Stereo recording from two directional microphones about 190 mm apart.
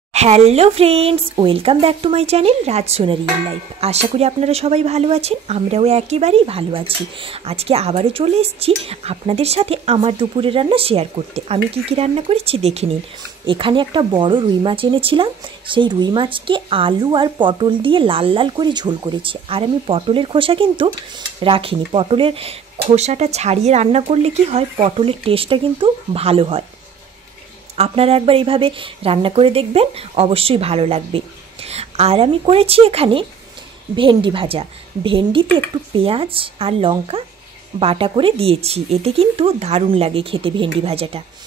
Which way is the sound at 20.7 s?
25° right (ahead or behind).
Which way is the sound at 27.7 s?
30° right (ahead or behind).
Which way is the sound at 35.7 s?
30° right (ahead or behind).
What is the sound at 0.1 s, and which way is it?
A woman's voice, 35° right (ahead or behind).